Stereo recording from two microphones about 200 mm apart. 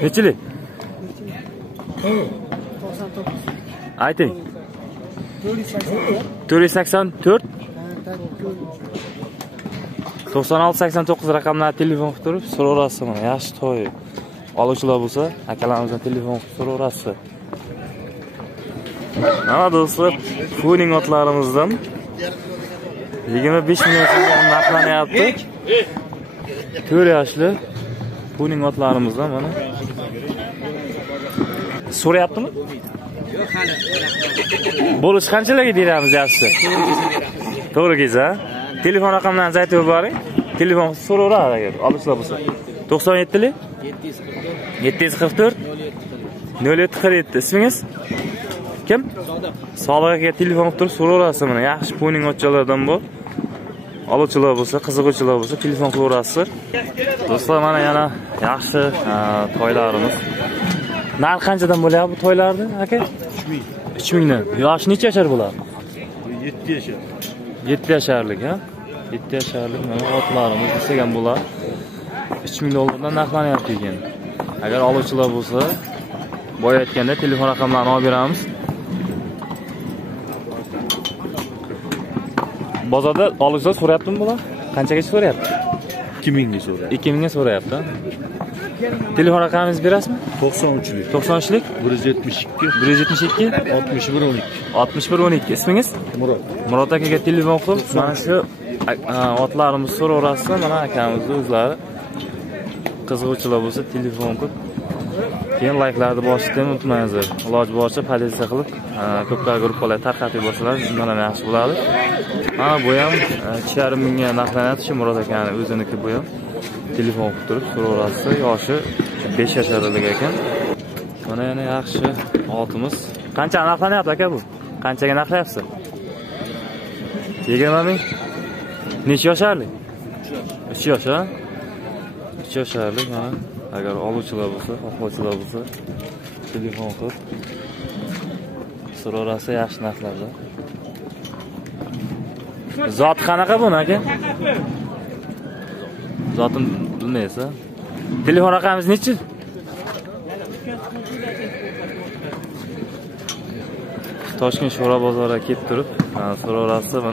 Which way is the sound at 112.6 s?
5° right (ahead or behind).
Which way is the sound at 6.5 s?
10° right (ahead or behind).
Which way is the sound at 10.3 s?
Centre (ahead or behind).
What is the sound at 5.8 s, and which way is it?
Speech, 25° right (ahead or behind).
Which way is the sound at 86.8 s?
Centre (ahead or behind).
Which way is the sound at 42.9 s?
5° right (ahead or behind).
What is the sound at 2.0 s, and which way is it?
Speech, 60° left (ahead or behind).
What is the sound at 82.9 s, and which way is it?
Speech, 5° left (ahead or behind).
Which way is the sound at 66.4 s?
50° left (ahead or behind).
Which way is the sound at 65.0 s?
10° left (ahead or behind).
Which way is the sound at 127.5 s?
15° right (ahead or behind).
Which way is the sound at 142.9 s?
5° right (ahead or behind).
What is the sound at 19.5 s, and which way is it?
Speech, 10° right (ahead or behind).